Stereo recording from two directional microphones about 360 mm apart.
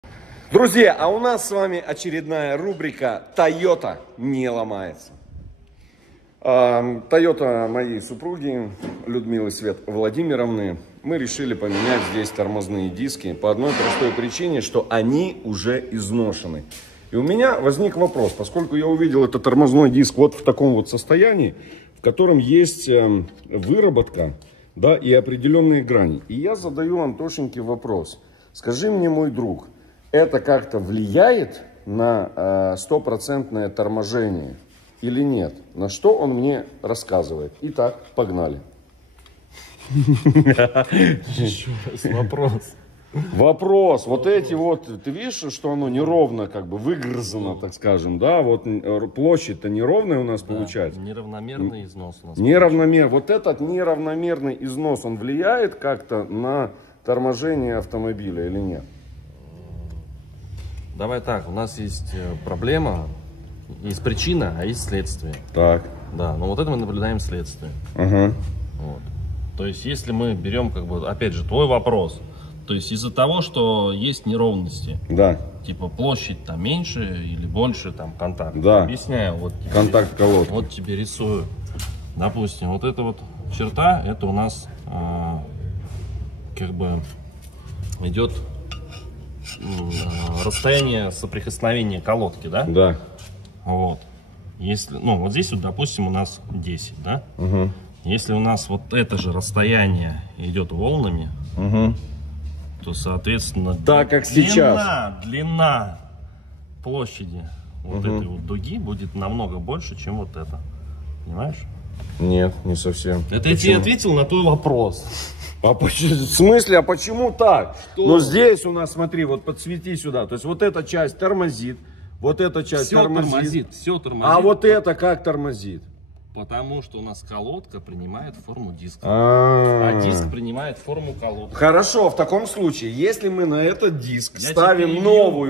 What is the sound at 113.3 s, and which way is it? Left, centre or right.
Speech, right.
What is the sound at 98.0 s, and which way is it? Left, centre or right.
A man's voice, right.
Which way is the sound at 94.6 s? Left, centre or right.
Right.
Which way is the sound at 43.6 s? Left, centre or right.
Centre.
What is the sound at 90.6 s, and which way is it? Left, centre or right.
Speech, centre.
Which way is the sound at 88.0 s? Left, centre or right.
Centre.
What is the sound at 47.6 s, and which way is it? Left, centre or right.
Speech, left.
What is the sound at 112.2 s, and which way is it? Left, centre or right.
Speech, centre.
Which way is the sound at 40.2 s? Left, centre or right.
Centre.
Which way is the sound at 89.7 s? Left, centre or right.
Right.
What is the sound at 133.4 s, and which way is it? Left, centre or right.
Speech, centre.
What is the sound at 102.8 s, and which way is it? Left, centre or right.
Speech, centre.